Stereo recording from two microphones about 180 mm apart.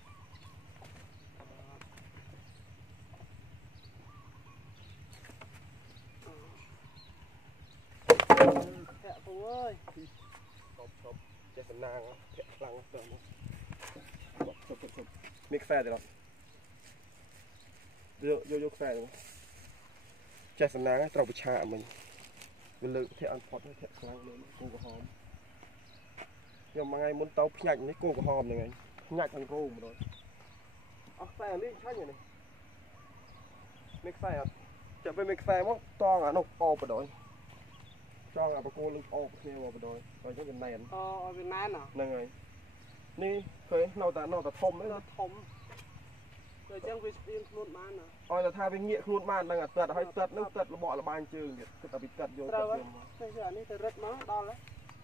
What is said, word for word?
Kẹo Phú ơi. Cọp cọp chạy phần nàng kẹo lăng tầm. Cọp cọp cọp. Make fair được không? Vô vô vô fair được không? Chạy phần nàng trồng bịch chạ mình. Mình lựa kẹo ăn phọt kẹo lăng lên cô của hòm. Nhưng mà ngày muốn tao nhạnh với cô của hòm này ngay. Nhạnh thằng cô mà rồi. À fair đi khác vậy này. Make fair. Chạy về make fair mất to ngã nó to vào rồi. Cho ngà bà cô lực ốp kia vào rồi, rồi cho bên này anh. Ờ, bên này à? Nè ngay. Ní, khởi, nào ta, nào ta thôm đấy. Nó thôm. Rồi chẳng vì tiền luôn màn à? Ôi là tha với nghĩa luôn màn, đang ở tật, hay tật, nếu tật là bỏ là bàn trường, cái ta bị tật vô tật vô. Bây giờ ní, tôi rất nó, đo đấy.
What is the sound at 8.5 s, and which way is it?
Chop, 15° right (ahead or behind).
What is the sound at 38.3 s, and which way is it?
Speech, 60° right (ahead or behind).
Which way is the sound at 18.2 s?
55° right (ahead or behind).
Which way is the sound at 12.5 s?
40° right (ahead or behind).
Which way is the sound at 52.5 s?
15° left (ahead or behind).